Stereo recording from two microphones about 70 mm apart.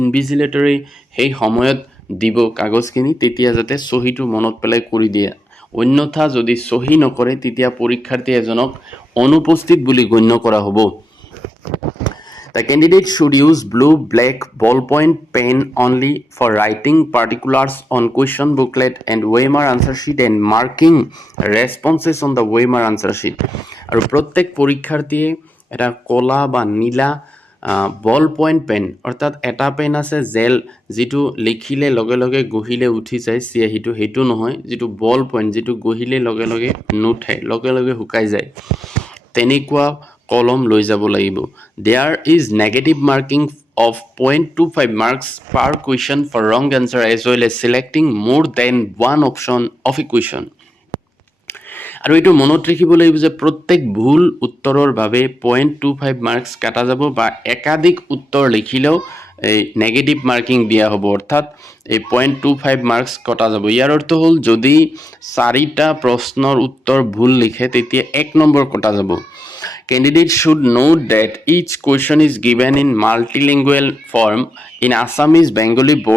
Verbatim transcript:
ইনভিজিলেটৰে সেই সময়ত দিব কাগজখিনি তেতিয়া যাতে সহিটো মনত পেলাই কৰি দিয়ে অন্যথা যদি সহি নকৰে তেতিয়া পৰীক্ষাৰ্থী এজনক অনুপস্থিত বুলি গণ্য কৰা হ'ব The candidate should use blue black ballpoint pen only for writing particulars on question booklet and O M R answer sheet and marking responses on the O M R answer sheet আৰু প্ৰত্যেক পৰীক্ষাৰ্থীয়ে এটা কলা বা নীলা বল point pen অৰ্থাৎ এটা pen আছে jail যেটো লিখিলে লগে লগে গহিলে উঠি যায় সিয়াহিটো হেতু নহয় যেটো বল পইণ্ট যেটো গহিলে লগে লগে নুঠে লগে লগে হুকাই যায় তেনেকুৱা কলম লৈ যাব লাগিব there is negative marking of zero point two five marks per question for wrong answer as well as selecting more than one option of a question আৰু এটো মনত ৰাখিব লাগিব যে প্ৰত্যেক ভুল উত্তৰৰ বাবে zero point two five marks কাটা যাব বা একাধিক উত্তৰ লিখিলেও এই নেগেটিভ মার্কিং দিয়া হ'ব অৰ্থাৎ এই zero point two five marks কটা যাব ইয়াৰ অৰ্থ হ'ল যদি চাৰিটা প্ৰশ্নৰ উত্তৰ ভুল লিখে তেতিয়া এক নম্বৰ কটা যাব Candidates should note that each question is given in multilingual form in Assamese, Bengali,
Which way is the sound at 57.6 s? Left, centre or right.
Centre.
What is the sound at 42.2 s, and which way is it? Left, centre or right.
Speech, left.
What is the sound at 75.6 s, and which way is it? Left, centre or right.
Speech, left.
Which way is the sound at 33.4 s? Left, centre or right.
Centre.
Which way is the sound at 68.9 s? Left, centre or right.
Left.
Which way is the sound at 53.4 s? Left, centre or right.
Centre.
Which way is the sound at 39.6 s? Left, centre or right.
Left.